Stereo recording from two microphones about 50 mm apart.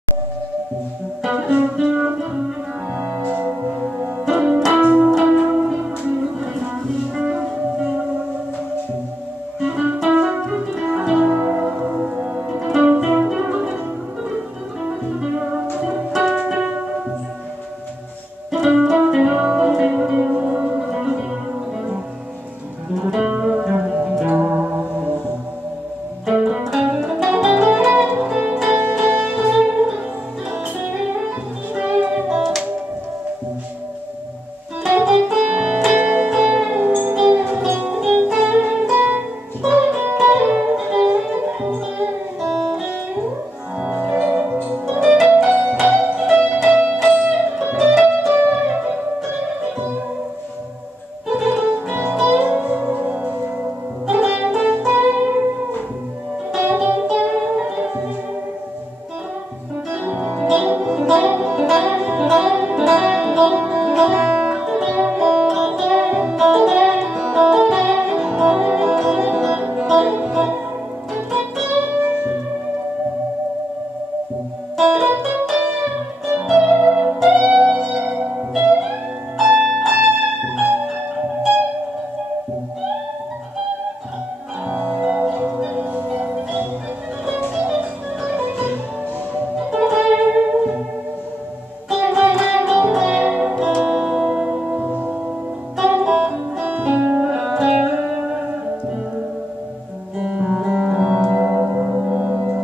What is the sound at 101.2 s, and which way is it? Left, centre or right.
Singing bowl, centre.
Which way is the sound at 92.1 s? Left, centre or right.
Right.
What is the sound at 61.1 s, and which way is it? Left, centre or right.
Music, right.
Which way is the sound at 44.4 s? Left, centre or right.
Right.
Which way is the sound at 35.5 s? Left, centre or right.
Right.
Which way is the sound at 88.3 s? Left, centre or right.
Right.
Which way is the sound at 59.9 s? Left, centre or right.
Right.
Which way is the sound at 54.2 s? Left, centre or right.
Right.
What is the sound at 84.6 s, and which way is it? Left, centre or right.
Music, right.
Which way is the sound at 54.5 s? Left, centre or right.
Right.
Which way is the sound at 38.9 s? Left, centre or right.
Right.